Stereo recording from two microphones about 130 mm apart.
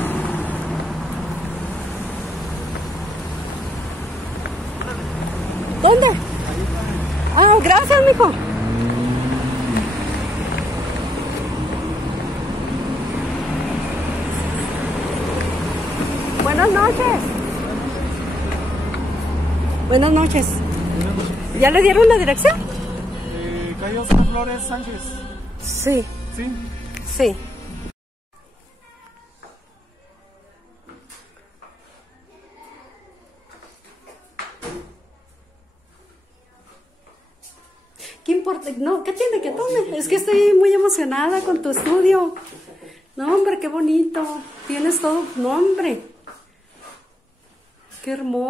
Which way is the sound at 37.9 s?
Centre (ahead or behind).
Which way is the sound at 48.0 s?
Centre (ahead or behind).